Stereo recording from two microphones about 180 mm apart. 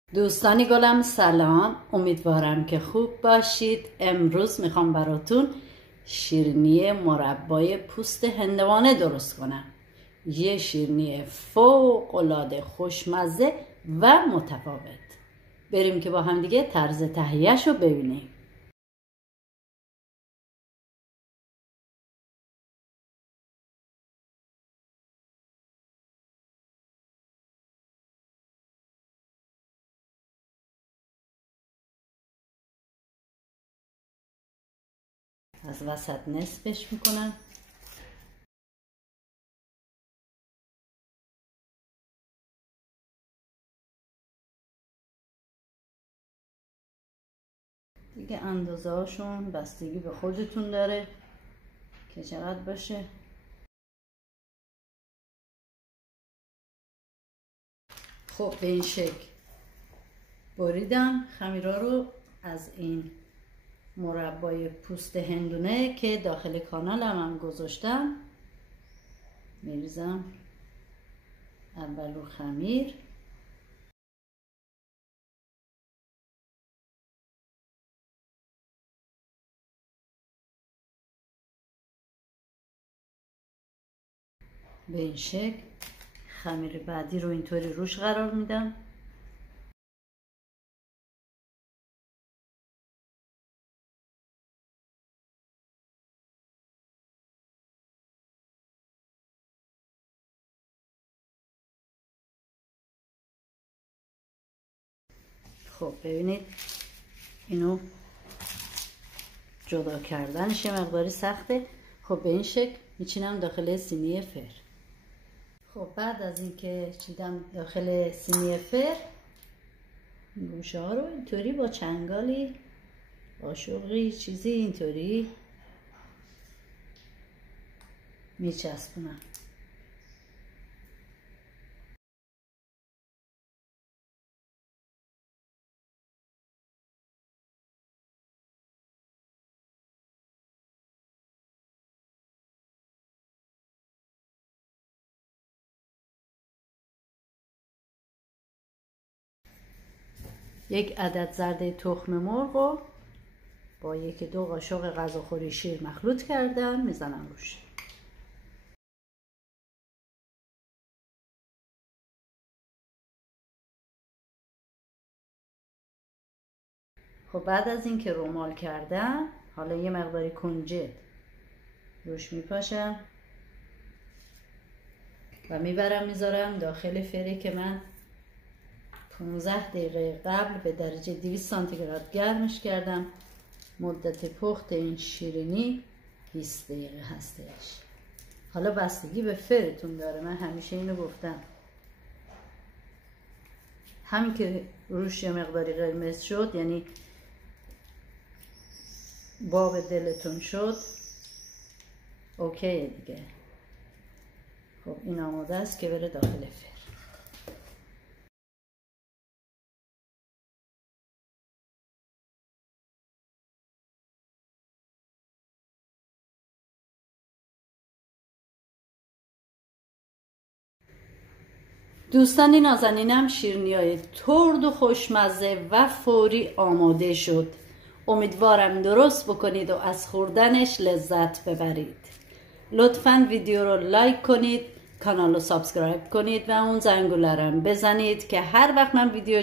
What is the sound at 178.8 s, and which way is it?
A woman's voice, 35° right (ahead or behind).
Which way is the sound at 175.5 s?
50° right (ahead or behind).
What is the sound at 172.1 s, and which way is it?
Speech, 15° right (ahead or behind).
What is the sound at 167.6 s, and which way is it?
Speech, 10° right (ahead or behind).